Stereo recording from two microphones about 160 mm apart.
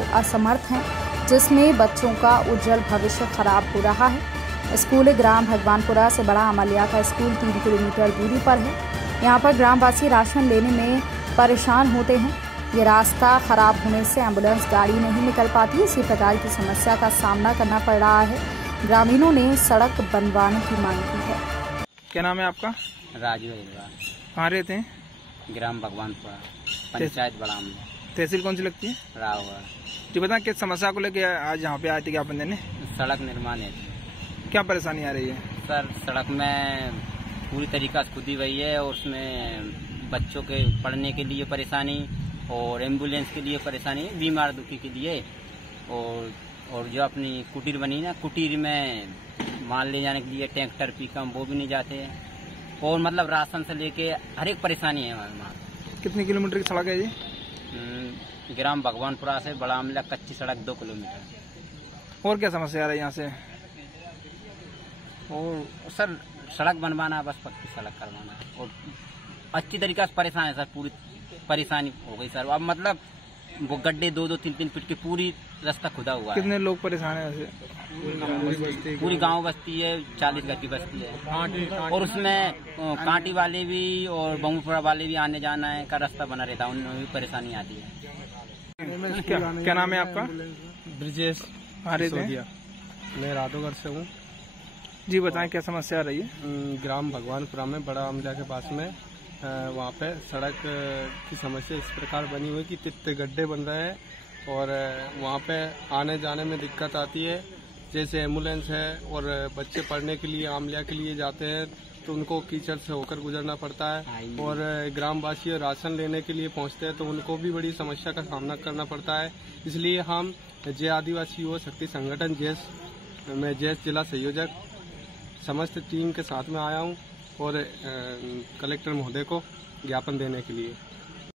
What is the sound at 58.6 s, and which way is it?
Speech, 15° right (ahead or behind).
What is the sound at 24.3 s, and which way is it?
Speech, 5° right (ahead or behind).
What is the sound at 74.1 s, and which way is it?
A man's voice, 10° right (ahead or behind).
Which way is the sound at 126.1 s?
10° right (ahead or behind).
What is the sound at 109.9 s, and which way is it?
Speech, 5° right (ahead or behind).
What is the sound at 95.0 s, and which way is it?
Speech, 10° right (ahead or behind).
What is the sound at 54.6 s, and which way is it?
Speech, 10° right (ahead or behind).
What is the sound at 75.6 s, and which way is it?
A man's voice, 10° right (ahead or behind).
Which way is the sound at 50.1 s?
40° right (ahead or behind).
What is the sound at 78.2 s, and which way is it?
A man's voice, 90° right.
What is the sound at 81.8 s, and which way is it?
A man's voice, 10° right (ahead or behind).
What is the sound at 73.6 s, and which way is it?
Speech, 25° right (ahead or behind).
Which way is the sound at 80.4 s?
40° right (ahead or behind).